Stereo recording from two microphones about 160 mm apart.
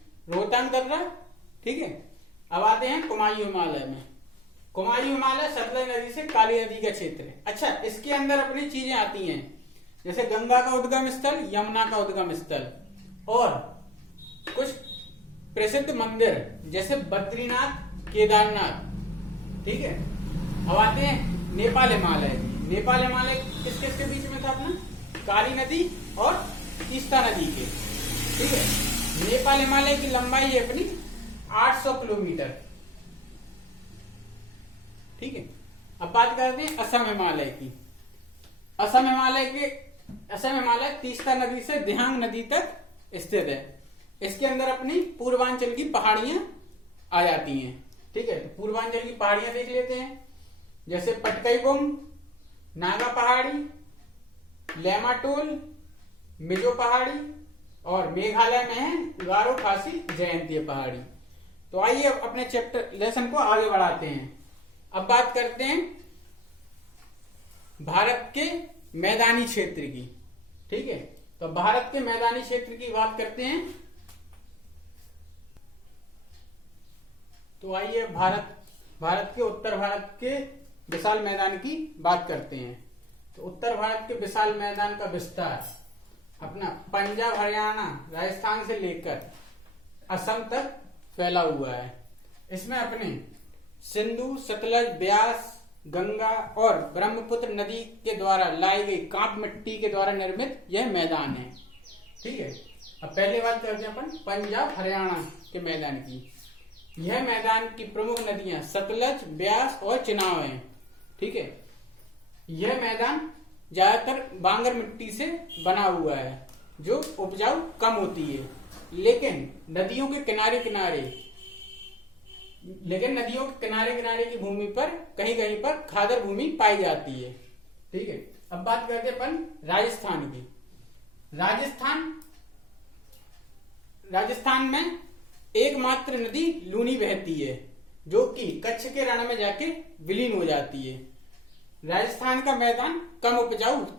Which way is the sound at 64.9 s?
40° left (ahead or behind).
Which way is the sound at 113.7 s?
40° left (ahead or behind).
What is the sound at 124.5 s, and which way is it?
A woman's voice, 35° left (ahead or behind).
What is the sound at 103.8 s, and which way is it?
A woman's voice, 25° left (ahead or behind).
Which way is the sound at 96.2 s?
40° left (ahead or behind).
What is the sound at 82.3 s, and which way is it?
Speech, 25° left (ahead or behind).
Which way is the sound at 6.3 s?
40° left (ahead or behind).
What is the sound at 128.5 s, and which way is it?
Speech, 20° left (ahead or behind).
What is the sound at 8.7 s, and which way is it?
A woman's voice, 40° left (ahead or behind).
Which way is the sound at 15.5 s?
40° left (ahead or behind).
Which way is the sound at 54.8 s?
30° left (ahead or behind).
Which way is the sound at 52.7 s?
25° left (ahead or behind).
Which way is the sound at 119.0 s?
35° left (ahead or behind).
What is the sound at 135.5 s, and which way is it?
A woman's voice, 40° left (ahead or behind).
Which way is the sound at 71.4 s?
25° left (ahead or behind).